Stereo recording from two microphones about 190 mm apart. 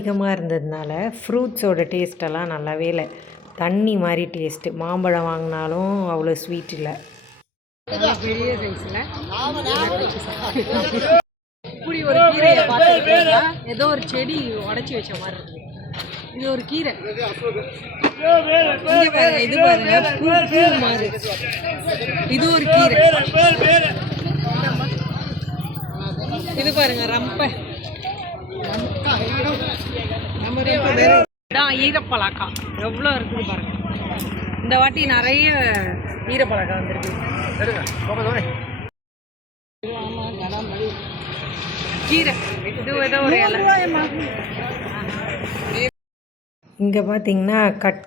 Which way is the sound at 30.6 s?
60° right (ahead or behind).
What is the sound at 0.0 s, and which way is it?
A woman's voice, 5° left (ahead or behind).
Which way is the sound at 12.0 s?
30° right (ahead or behind).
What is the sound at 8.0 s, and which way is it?
Speech, 50° right (ahead or behind).